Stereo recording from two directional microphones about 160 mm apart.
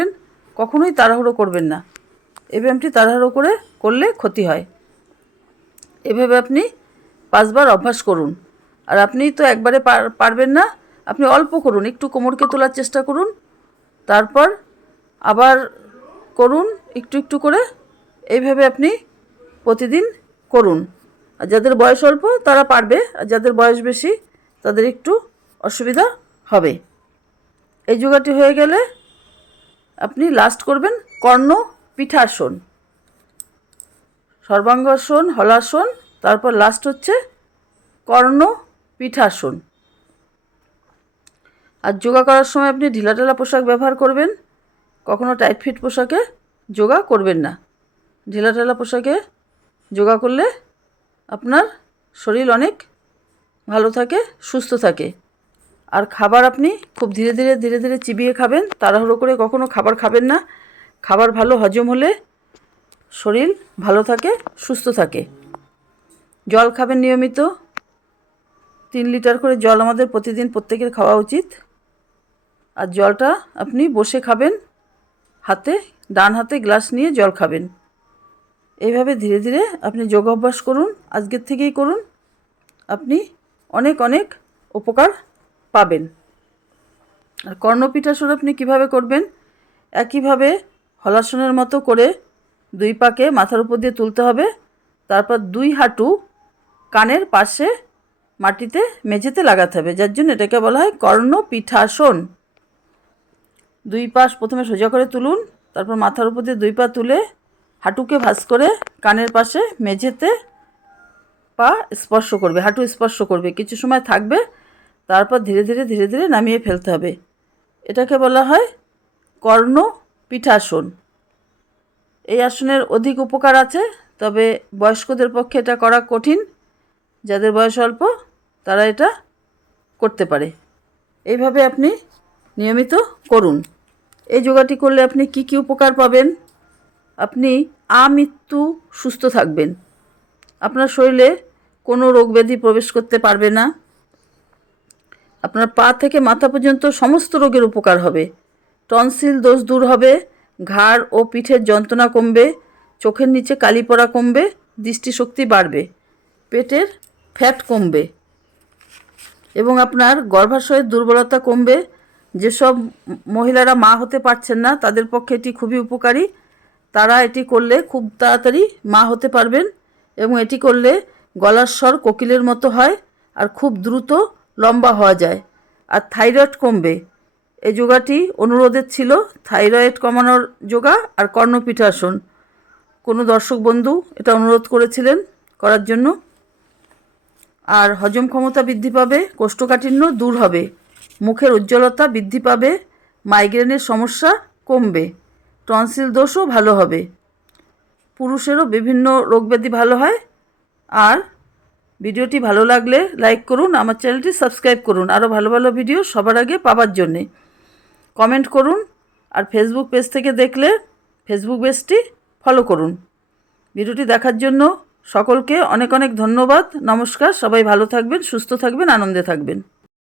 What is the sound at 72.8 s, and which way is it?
Speech, 5° right (ahead or behind).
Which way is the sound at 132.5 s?
30° right (ahead or behind).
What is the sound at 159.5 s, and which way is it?
A man's voice, 25° right (ahead or behind).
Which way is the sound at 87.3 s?
10° right (ahead or behind).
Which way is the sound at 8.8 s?
5° right (ahead or behind).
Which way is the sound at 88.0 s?
10° right (ahead or behind).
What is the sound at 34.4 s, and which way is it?
Speech, 5° right (ahead or behind).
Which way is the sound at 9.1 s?
5° right (ahead or behind).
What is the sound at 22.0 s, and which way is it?
Speech, 10° right (ahead or behind).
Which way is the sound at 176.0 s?
15° right (ahead or behind).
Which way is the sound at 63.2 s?
15° right (ahead or behind).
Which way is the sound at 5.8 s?
5° right (ahead or behind).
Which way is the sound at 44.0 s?
15° right (ahead or behind).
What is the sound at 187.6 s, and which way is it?
Speech, 20° right (ahead or behind).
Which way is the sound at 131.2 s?
20° right (ahead or behind).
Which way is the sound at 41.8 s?
5° right (ahead or behind).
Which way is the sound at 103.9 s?
10° right (ahead or behind).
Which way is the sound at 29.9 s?
10° right (ahead or behind).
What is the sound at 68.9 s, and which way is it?
Speech, 10° right (ahead or behind).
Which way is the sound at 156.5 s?
25° right (ahead or behind).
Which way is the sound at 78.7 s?
15° right (ahead or behind).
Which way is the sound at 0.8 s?
Centre (ahead or behind).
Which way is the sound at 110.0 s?
10° right (ahead or behind).